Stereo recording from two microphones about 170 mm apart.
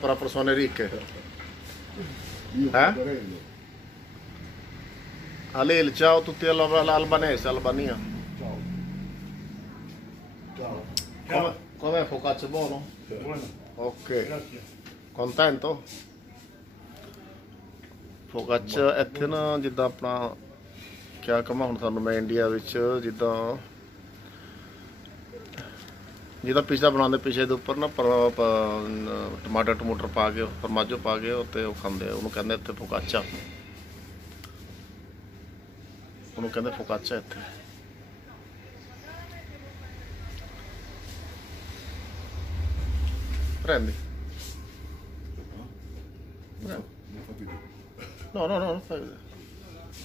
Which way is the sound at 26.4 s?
10° right (ahead or behind).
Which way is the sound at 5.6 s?
5° left (ahead or behind).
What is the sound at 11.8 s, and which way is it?
Speech, 20° left (ahead or behind).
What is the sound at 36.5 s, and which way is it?
Speech, 5° right (ahead or behind).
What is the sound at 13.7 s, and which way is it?
Speech, 25° left (ahead or behind).